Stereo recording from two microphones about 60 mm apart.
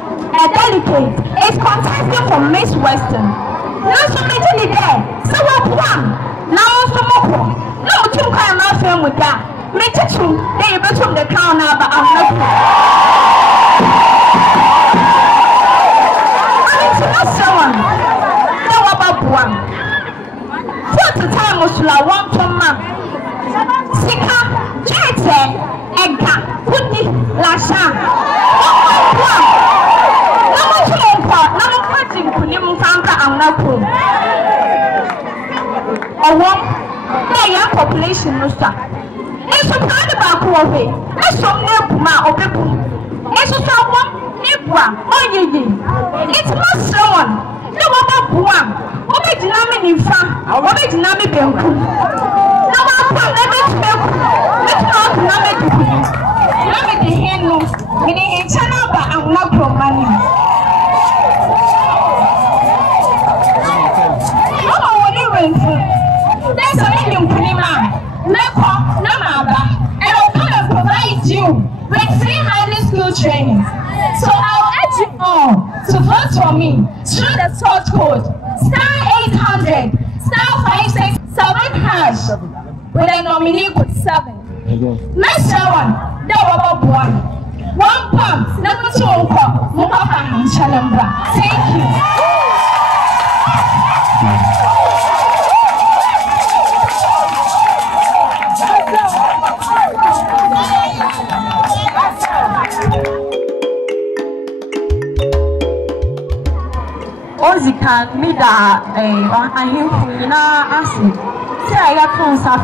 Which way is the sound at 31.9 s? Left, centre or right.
Right.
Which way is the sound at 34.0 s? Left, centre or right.
Right.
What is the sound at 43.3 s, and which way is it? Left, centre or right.
Speech, right.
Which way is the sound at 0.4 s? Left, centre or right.
Right.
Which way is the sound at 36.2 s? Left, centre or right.
Right.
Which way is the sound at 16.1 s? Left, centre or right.
Right.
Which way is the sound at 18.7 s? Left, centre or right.
Right.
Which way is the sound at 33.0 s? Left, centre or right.
Right.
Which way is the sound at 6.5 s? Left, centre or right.
Right.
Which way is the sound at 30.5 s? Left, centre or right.
Right.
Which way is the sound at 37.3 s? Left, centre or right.
Right.